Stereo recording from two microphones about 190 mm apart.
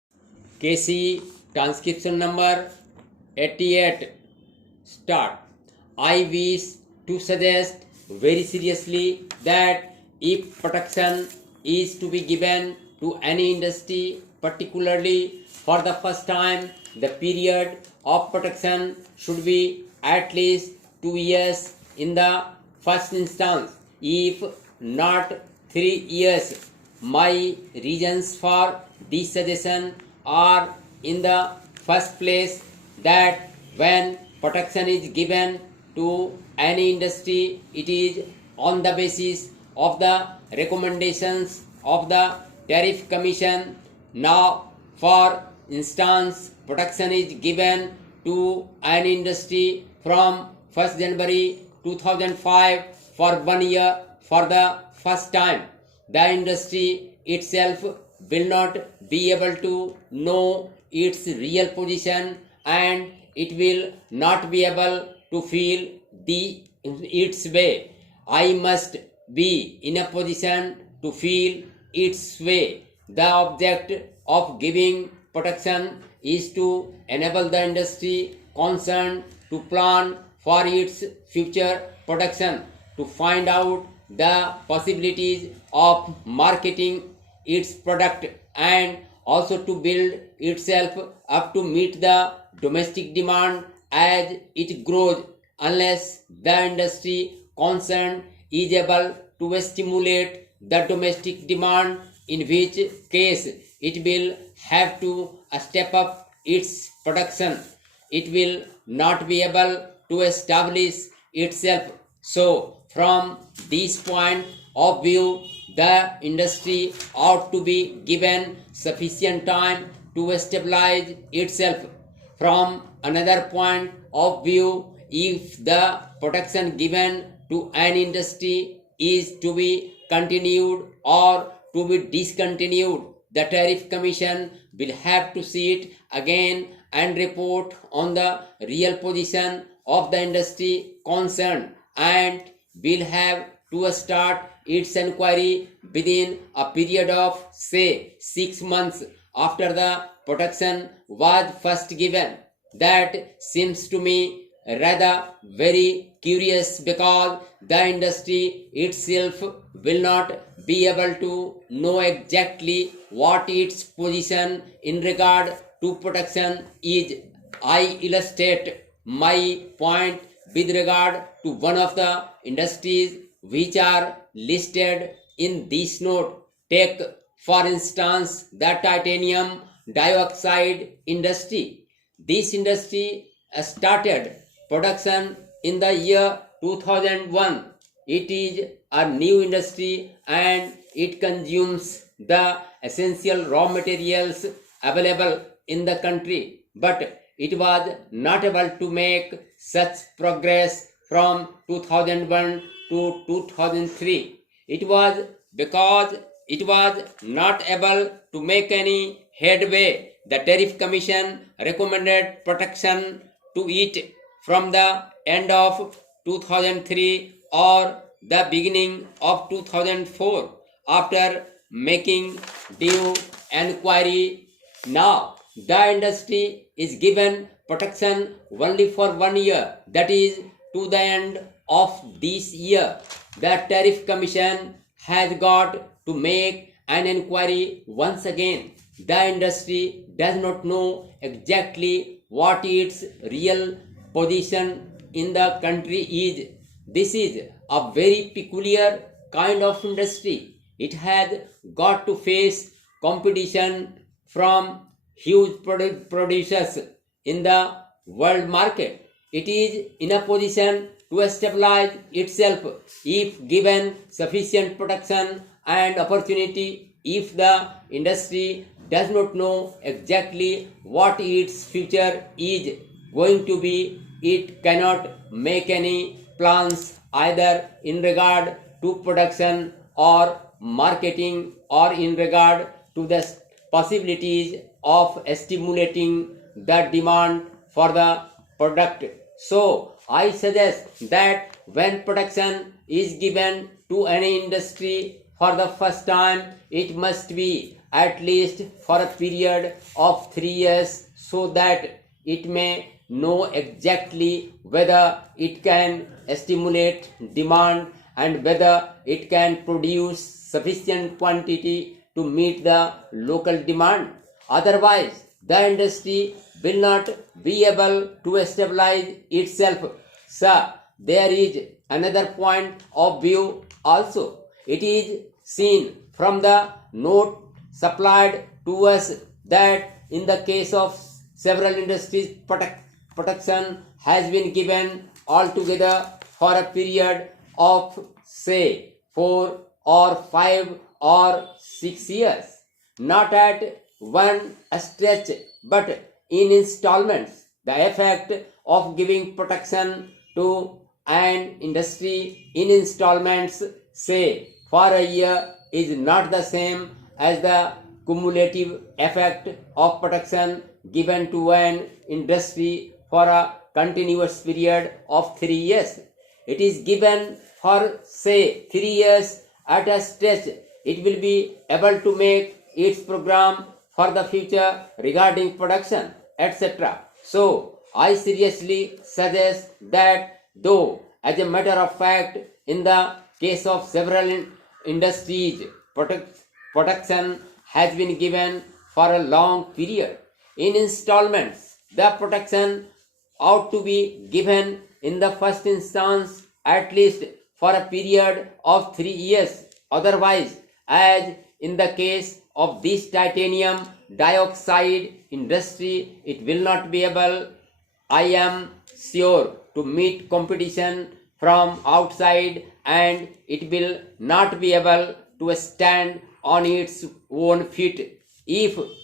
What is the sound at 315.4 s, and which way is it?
Speech, 40° left (ahead or behind).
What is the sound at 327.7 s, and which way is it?
Speech, 20° left (ahead or behind).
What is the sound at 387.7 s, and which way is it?
A man's voice, 45° left (ahead or behind).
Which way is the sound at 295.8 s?
15° left (ahead or behind).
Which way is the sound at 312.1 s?
40° left (ahead or behind).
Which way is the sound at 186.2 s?
40° left (ahead or behind).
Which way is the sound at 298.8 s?
40° left (ahead or behind).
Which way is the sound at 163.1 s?
30° left (ahead or behind).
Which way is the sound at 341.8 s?
40° left (ahead or behind).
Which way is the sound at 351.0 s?
35° left (ahead or behind).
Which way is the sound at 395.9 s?
45° left (ahead or behind).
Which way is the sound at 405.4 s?
50° left (ahead or behind).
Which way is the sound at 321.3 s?
20° left (ahead or behind).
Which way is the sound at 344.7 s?
40° left (ahead or behind).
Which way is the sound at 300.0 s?
15° left (ahead or behind).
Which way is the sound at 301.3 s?
40° left (ahead or behind).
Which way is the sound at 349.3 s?
35° left (ahead or behind).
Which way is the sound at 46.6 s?
35° left (ahead or behind).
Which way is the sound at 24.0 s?
30° left (ahead or behind).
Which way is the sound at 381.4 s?
40° left (ahead or behind).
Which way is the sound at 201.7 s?
35° left (ahead or behind).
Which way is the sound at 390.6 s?
45° left (ahead or behind).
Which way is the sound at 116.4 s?
30° left (ahead or behind).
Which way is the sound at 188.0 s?
35° left (ahead or behind).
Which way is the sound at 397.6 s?
40° left (ahead or behind).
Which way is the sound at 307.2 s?
40° left (ahead or behind).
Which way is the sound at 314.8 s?
15° left (ahead or behind).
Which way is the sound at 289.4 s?
35° left (ahead or behind).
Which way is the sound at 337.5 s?
40° left (ahead or behind).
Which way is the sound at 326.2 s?
15° left (ahead or behind).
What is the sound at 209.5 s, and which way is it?
Speech, 30° left (ahead or behind).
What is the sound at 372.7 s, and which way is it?
Speech, 35° left (ahead or behind).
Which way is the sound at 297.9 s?
15° left (ahead or behind).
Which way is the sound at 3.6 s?
35° left (ahead or behind).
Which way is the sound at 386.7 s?
35° left (ahead or behind).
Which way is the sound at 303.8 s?
15° left (ahead or behind).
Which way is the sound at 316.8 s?
20° left (ahead or behind).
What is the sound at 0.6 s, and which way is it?
Speech, 35° left (ahead or behind).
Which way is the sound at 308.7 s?
15° left (ahead or behind).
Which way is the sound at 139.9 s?
30° left (ahead or behind).